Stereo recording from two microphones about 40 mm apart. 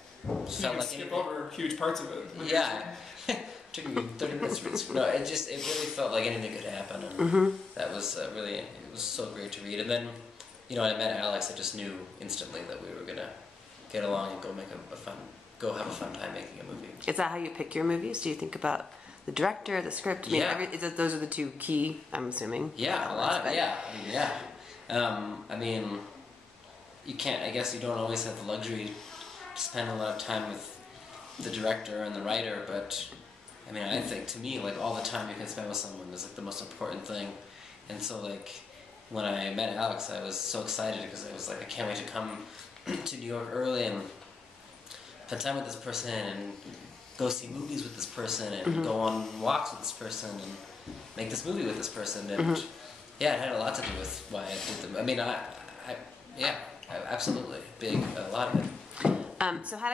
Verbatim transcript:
Just felt like skip over huge parts of it. Yeah. Took me thirty minutes to read this. No, it just, it really felt like anything could happen, and mm-hmm. that was uh, really, it was so great to read. And then, you know, when I met Alex, I just knew instantly that we were gonna get along and go make a, a fun, go have a fun time making a movie. Is that how you pick your movies? Do you think about the director, the script? I mean, yeah. every, is it, those are the two key, I'm assuming. Yeah, a lot of, yeah, yeah. Um, I mean, you can't, I guess you don't always have the luxury to spend a lot of time with the director and the writer, but I mean, I think to me, like, all the time you can spend with someone is like the most important thing. And so, like, when I met Alex, I was so excited because I was like, I can't wait to come to New York early and spend time with this person and go see movies with this person and mm-hmm. go on walks with this person and make this movie with this person. And mm-hmm. yeah, it had a lot to do with why I did them. I mean, I, I yeah, I, absolutely, big, a lot of it. Um, so how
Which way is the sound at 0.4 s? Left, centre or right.
Centre.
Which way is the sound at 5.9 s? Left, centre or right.
Centre.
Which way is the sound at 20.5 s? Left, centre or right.
Right.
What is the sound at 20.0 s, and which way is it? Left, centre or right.
Speech, right.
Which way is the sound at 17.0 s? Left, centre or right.
Right.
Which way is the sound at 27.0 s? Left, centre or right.
Centre.